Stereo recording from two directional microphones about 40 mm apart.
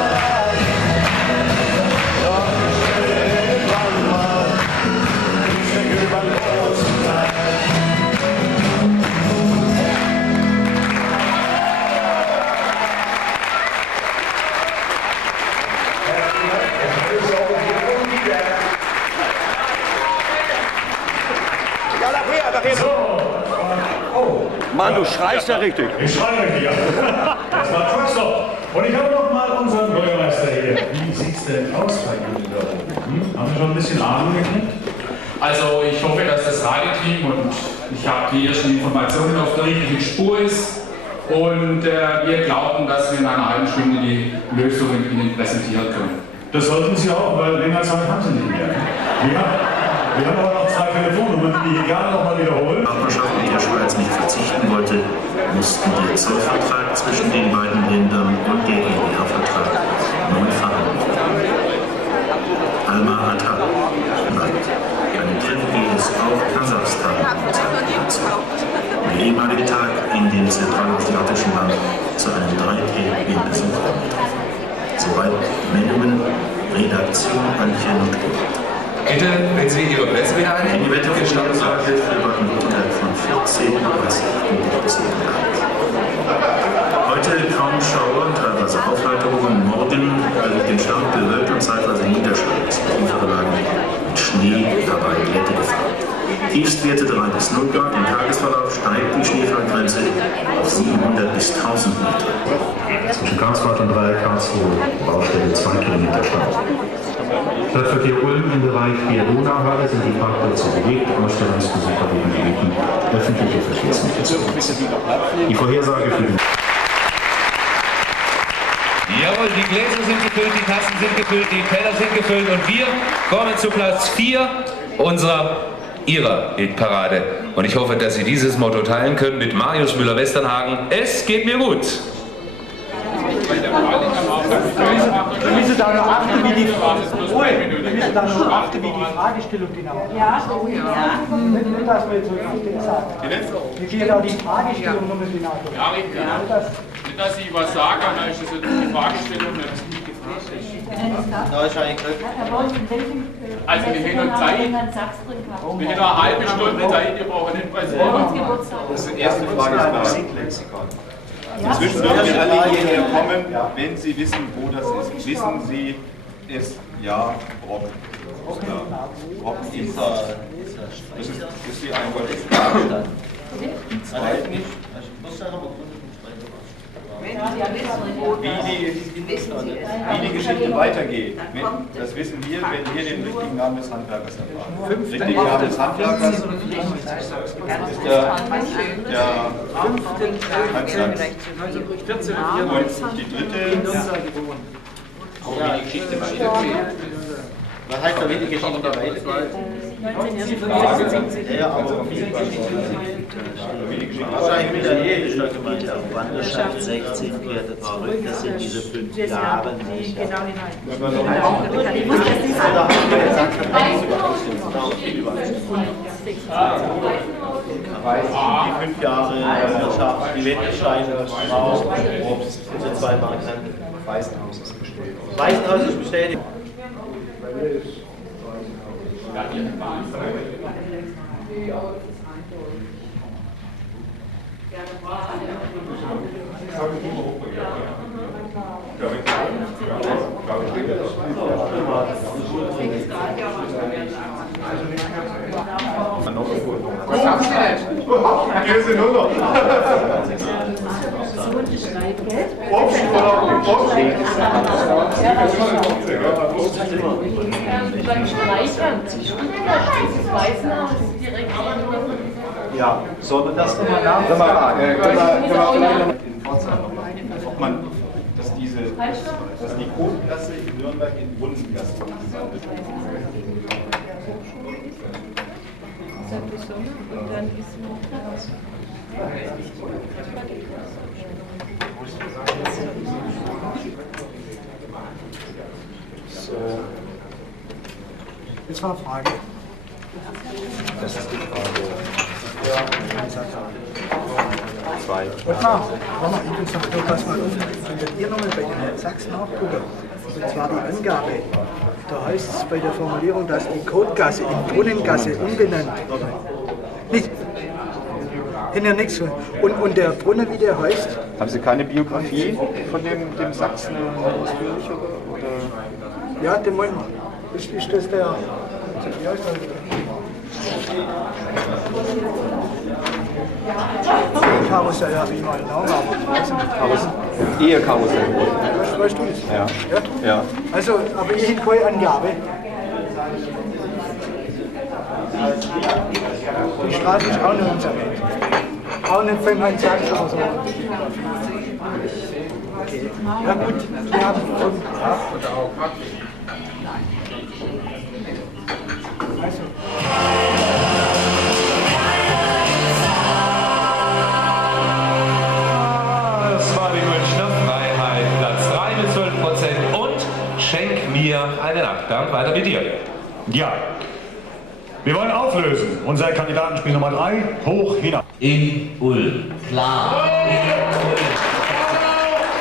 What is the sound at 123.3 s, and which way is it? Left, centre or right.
A man's voice, centre.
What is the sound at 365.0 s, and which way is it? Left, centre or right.
A man's voice, right.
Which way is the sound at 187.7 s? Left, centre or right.
Left.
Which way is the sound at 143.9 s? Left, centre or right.
Left.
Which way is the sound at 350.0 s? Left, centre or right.
Right.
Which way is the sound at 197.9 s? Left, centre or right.
Left.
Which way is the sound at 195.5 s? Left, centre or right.
Left.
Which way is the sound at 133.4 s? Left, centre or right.
Left.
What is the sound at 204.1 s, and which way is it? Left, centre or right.
A man's voice, left.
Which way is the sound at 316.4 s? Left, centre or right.
Left.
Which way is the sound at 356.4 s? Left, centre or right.
Right.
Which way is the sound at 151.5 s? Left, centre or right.
Left.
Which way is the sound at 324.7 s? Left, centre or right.
Left.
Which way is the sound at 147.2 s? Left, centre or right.
Left.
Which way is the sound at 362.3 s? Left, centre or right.
Right.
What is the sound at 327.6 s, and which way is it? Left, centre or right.
Speech, left.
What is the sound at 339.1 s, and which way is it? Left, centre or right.
Speech, left.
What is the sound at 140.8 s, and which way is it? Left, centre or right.
A man's voice, left.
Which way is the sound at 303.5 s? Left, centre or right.
Left.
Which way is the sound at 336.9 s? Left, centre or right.
Left.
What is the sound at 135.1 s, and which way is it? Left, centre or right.
A man's voice, left.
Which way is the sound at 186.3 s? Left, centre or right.
Left.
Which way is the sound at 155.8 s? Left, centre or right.
Left.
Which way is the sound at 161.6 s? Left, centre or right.
Centre.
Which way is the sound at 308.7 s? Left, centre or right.
Left.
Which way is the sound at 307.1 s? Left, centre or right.
Left.